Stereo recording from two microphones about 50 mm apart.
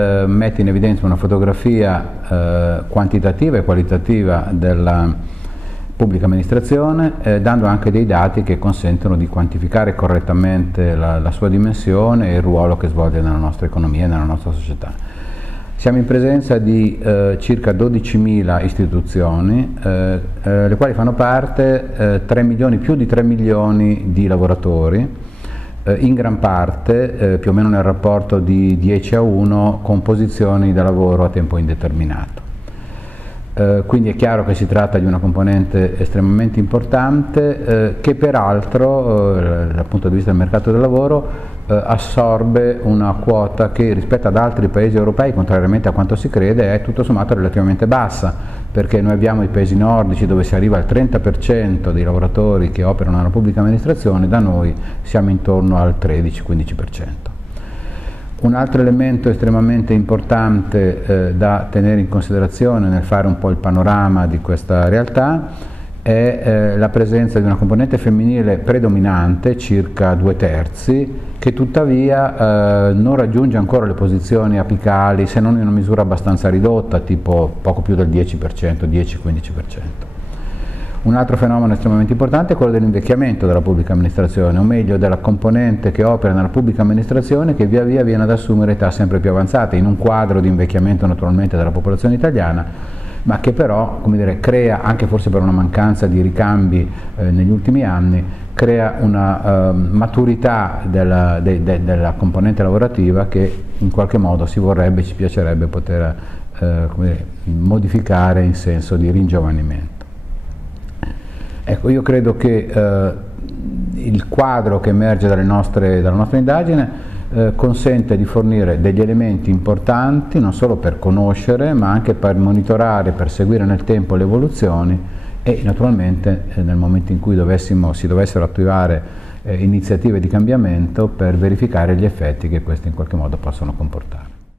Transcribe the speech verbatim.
Eh, mette in evidenza una fotografia eh, quantitativa e qualitativa della pubblica amministrazione, eh, dando anche dei dati che consentono di quantificare correttamente la, la sua dimensione e il ruolo che svolge nella nostra economia e nella nostra società. Siamo in presenza di eh, circa dodicimila istituzioni, eh, eh, le quali fanno parte eh, tre milioni, più di tre milioni di lavoratori, eh, in gran parte, eh, più o meno nel rapporto di dieci a uno, con posizioni da lavoro a tempo indeterminato. Eh, quindi è chiaro che si tratta di una componente estremamente importante eh, che peraltro, eh, dal punto di vista del mercato del lavoro, eh, assorbe una quota che rispetto ad altri paesi europei, contrariamente a quanto si crede, è tutto sommato relativamente bassa, perché noi abbiamo i paesi nordici dove si arriva al trenta per cento dei lavoratori che operano nella pubblica amministrazione, da noi siamo intorno al tredici quindici per cento. Un altro elemento estremamente importante eh, da tenere in considerazione nel fare un po' il panorama di questa realtà è eh, la presenza di una componente femminile predominante, circa due terzi, che tuttavia eh, non raggiunge ancora le posizioni apicali, se non in una misura abbastanza ridotta, tipo poco più del dieci per cento, dieci quindici per cento. Un altro fenomeno estremamente importante è quello dell'invecchiamento della pubblica amministrazione, o meglio della componente che opera nella pubblica amministrazione, che via via viene ad assumere età sempre più avanzate, in un quadro di invecchiamento naturalmente della popolazione italiana, ma che però, come dire, crea, anche forse per una mancanza di ricambi eh, negli ultimi anni, crea una eh, maturità della, de, de, della componente lavorativa che in qualche modo si vorrebbe, ci piacerebbe poter eh, come dire, modificare in senso di ringiovanimento. Ecco, io credo che eh, il quadro che emerge dalle nostre, dalla nostra indagine eh, consente di fornire degli elementi importanti non solo per conoscere, ma anche per monitorare, per seguire nel tempo le evoluzioni e naturalmente eh, nel momento in cui dovessimo, si dovessero attivare eh, iniziative di cambiamento, per verificare gli effetti che queste in qualche modo possono comportare.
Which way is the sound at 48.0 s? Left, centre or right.
Left.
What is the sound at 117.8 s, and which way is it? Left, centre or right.
Speech, left.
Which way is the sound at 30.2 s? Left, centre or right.
Left.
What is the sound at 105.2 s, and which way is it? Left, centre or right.
Speech, centre.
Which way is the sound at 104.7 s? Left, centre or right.
Centre.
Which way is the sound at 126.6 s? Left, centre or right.
Centre.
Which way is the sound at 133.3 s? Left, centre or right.
Left.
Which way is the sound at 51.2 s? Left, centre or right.
Centre.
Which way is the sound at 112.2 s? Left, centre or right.
Left.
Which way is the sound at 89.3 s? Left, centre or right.
Left.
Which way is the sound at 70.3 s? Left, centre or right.
Centre.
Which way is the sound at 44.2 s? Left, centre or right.
Centre.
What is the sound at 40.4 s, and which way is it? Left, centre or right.
A man's voice, centre.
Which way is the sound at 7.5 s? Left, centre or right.
Left.